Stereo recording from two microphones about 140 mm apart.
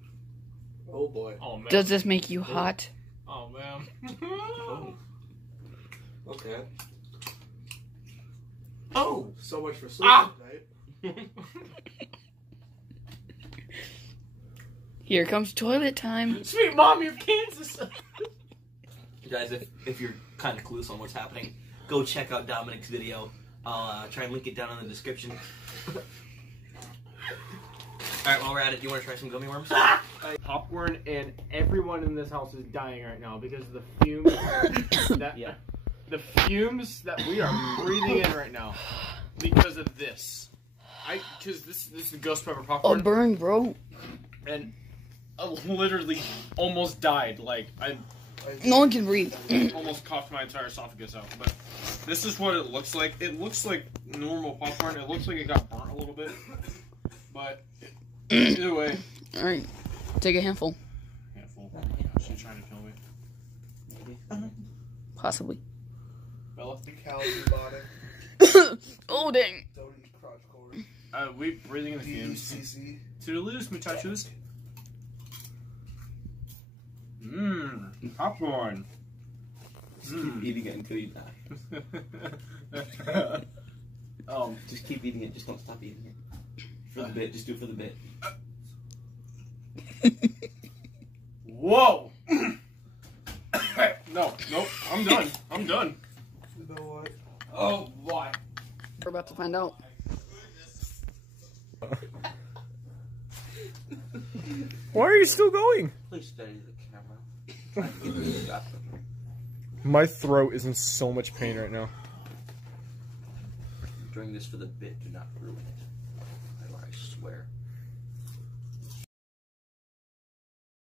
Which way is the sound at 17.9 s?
5° left (ahead or behind).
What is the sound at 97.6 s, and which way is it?
Tick-tock, 5° left (ahead or behind).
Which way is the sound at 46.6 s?
Centre (ahead or behind).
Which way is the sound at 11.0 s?
5° left (ahead or behind).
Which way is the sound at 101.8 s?
20° right (ahead or behind).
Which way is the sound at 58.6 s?
10° left (ahead or behind).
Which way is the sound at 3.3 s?
15° right (ahead or behind).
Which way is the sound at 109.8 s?
15° right (ahead or behind).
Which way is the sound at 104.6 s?
15° right (ahead or behind).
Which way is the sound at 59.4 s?
15° left (ahead or behind).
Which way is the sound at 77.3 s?
5° right (ahead or behind).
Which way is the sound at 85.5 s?
90° left.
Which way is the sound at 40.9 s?
Centre (ahead or behind).